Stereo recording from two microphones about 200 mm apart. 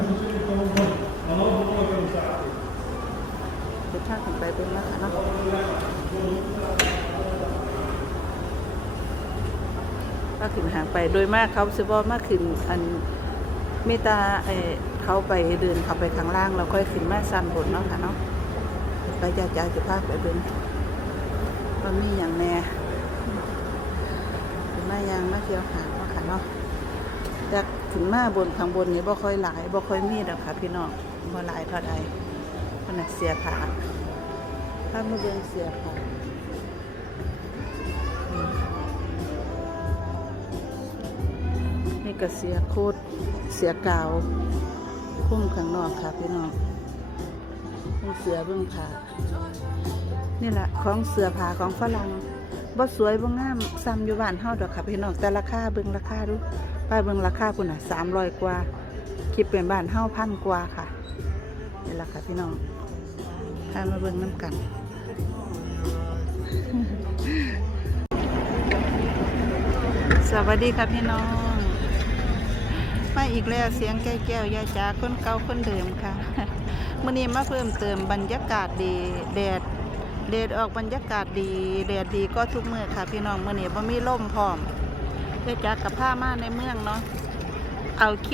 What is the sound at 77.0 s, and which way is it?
Speech, centre (ahead or behind).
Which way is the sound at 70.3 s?
Centre (ahead or behind).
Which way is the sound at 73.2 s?
Centre (ahead or behind).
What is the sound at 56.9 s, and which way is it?
Speech, 10° left (ahead or behind).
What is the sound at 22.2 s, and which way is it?
Vehicle, 15° left (ahead or behind).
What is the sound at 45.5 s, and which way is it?
Speech, 20° left (ahead or behind).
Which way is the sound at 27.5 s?
15° left (ahead or behind).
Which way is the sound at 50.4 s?
10° left (ahead or behind).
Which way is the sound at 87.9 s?
Centre (ahead or behind).